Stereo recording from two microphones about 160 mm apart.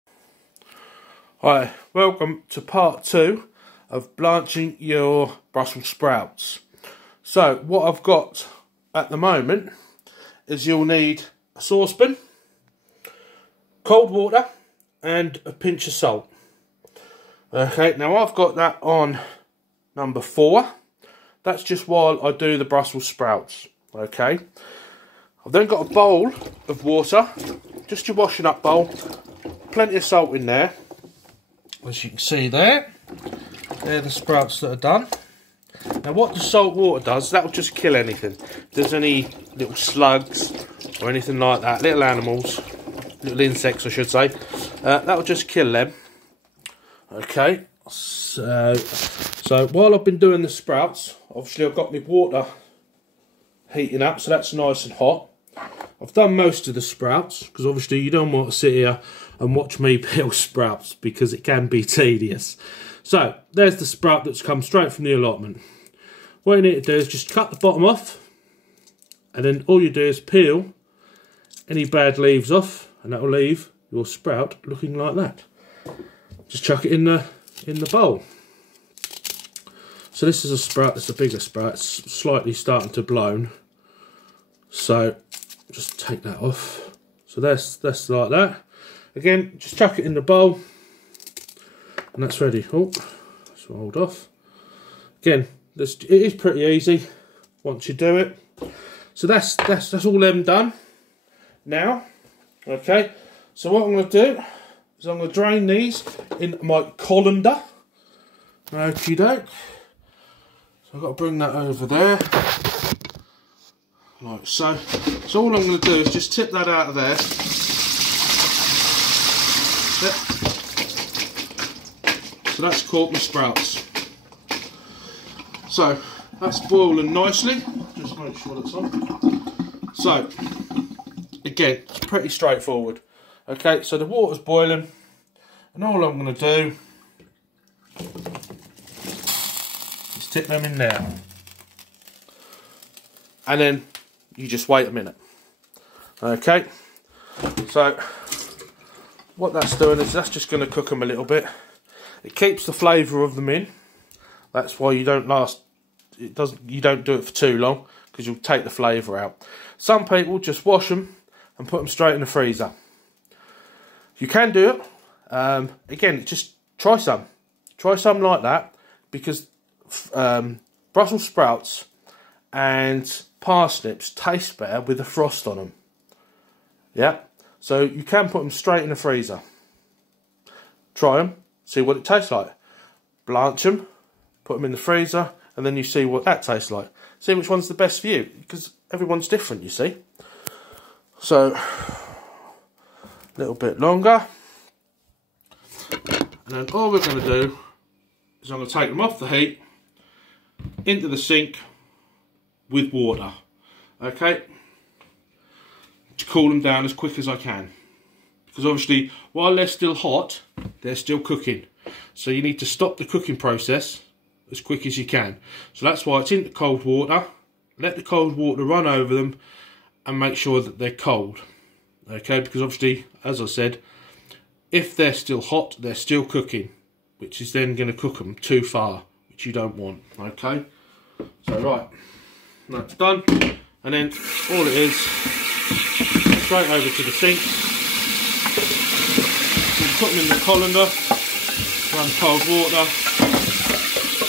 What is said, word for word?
Hi, welcome to part two of blanching your Brussels sprouts. So what I've got at the moment is you'll need a saucepan, cold water and a pinch of salt. Okay, now I've got that on number four. That's just while I do the Brussels sprouts. Okay, I've then got a bowl of water, just your washing up bowl, plenty of salt in there. As you can see there, they're the sprouts that are done. Now what the salt water does, that will just kill anything. If there's any little slugs or anything like that, little animals, little insects I should say, uh, that will just kill them. Okay, so, so while I've been doing the sprouts, obviously I've got my water heating up, so that's nice and hot. I've done most of the sprouts, because obviously you don't want to sit here and watch me peel sprouts, because it can be tedious. So, there's the sprout that's come straight from the allotment. What you need to do is just cut the bottom off, and then all you do is peel any bad leaves off, and that will leave your sprout looking like that. Just chuck it in the, in the bowl. So this is a sprout that's a bigger sprout, it's slightly starting to blown. So, just take that off. So that's that's like that. Again, just chuck it in the bowl, and that's ready. Oh, let's hold off. Again, this it is pretty easy once you do it. So that's that's that's all them done. Now, okay. So what I'm going to do is I'm going to drain these in my colander. Okie doke. So I've got to bring that over there. Like so. So all I'm going to do is just tip that out of there. Yep. So that's caught my sprouts. So that's boiling nicely. Just make sure that's on. So again, it's pretty straightforward. Okay, so the water's boiling, and all I'm going to do is tip them in there. And then you just wait a minute. Okay, so what that's doing is that's just going to cook them a little bit. It keeps the flavour of them in. That's why you don't last. It doesn't. You don't do it for too long, because you'll take the flavour out. Some people just wash them and put them straight in the freezer. You can do it. Um, again, just try some. Try some like that, because um, Brussels sprouts and parsnips taste better with a frost on them. Yeah, so you can put them straight in the freezer. Try them, see what it tastes like. Blanch them, put them in the freezer, and then you see what that tastes like. See which one's the best for you, because everyone's different, you see. So, a little bit longer. And then all we're going to do is I'm going to take them off the heat, into the sink, with water, okay, to cool them down as quick as I can, because obviously while they're still hot, they're still cooking, so you need to stop the cooking process as quick as you can. So that's why it's into cold water. Let the cold water run over them and make sure that they're cold, okay, because obviously, as I said, if they're still hot, they're still cooking, which is then going to cook them too far, which you don't want. Okay, so right, that's done, and then all it is, straight over to the sink. You put them in the colander, run cold water,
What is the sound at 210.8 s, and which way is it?
Speech, 45° left (ahead or behind).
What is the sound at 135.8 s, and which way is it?
Speech, 35° left (ahead or behind).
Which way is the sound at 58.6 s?
75° left (ahead or behind).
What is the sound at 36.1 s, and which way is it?
Speech, 35° left (ahead or behind).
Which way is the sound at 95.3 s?
20° left (ahead or behind).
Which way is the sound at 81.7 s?
20° left (ahead or behind).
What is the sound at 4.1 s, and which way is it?
Speech, 10° left (ahead or behind).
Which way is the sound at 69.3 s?
65° left (ahead or behind).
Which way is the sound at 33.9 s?
30° left (ahead or behind).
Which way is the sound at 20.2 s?
15° left (ahead or behind).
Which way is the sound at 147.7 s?
10° left (ahead or behind).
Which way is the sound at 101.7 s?
60° left (ahead or behind).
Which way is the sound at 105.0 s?
20° left (ahead or behind).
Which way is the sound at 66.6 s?
65° left (ahead or behind).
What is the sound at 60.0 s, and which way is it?
Speech, 50° left (ahead or behind).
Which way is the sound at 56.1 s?
90° left.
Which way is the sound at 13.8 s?
35° left (ahead or behind).